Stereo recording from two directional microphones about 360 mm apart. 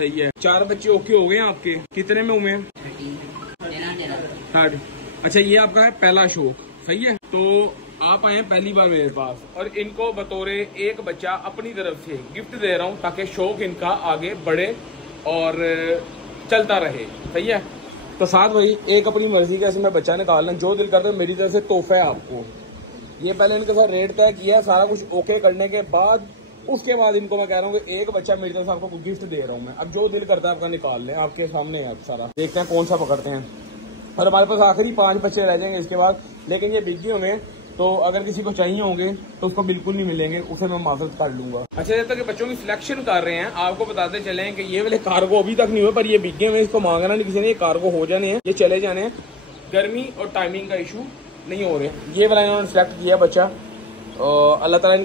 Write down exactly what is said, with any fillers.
सही है। चार बच्चे ओके हो गए हैं आपके, कितने में हुए हैं? थर्ड। अच्छा ये आपका है पहला शौक, सही है। तो आप आए हैं पहली बार मेरे पास और इनको बतौरे एक बच्चा अपनी तरफ से गिफ्ट दे रहा हूँ ताकि शौक इनका आगे बढ़े और चलता रहे, सही है। तो साथ भाई एक अपनी मर्जी का इसमें बच्चा निकालना, जो दिल करता है मेरी तरफ से तोहफा है आपको। ये पहले इनके साथ रेट तय किया है, सारा कुछ ओके करने के बाद उसके बाद इनको मैं कह रहा हूँ कि एक बच्चा मेरी तरफ से आपको गिफ्ट दे रहा हूँ मैं। अब जो दिल करता है आपका निकाल लें, आपके सामने है सारा, देखते हैं कौन सा पकड़ते हैं। और हमारे पास आखिरी पांच बच्चे रह जाएंगे इसके बाद, लेकिन ये बिजी होंगे तो अगर किसी को चाहिए होंगे तो उसको बिल्कुल नहीं मिलेंगे, उसे मैं माजरत कर लूंगा। अच्छा जब तक बच्चों की सिलेक्शन कर रहे हैं आपको बताते चले कि ये वाले कार्गो अभी तक नहीं हुए, पर ये बिके हुए, इसको मांगना नहीं किसी ने, ये कार्गो हो जाने हैं, ये चले जाने हैं, गर्मी और टाइमिंग का इशू नहीं हो रहे। ये वाला इन्होंने सिलेक्ट किया बच्चा, अल्लाह ताला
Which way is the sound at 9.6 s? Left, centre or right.
Centre.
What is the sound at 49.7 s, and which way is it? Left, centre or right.
Speech, centre.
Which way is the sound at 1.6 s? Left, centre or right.
Centre.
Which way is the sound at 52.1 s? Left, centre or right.
Centre.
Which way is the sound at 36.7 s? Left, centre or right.
Centre.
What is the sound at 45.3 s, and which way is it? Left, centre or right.
A man's voice, right.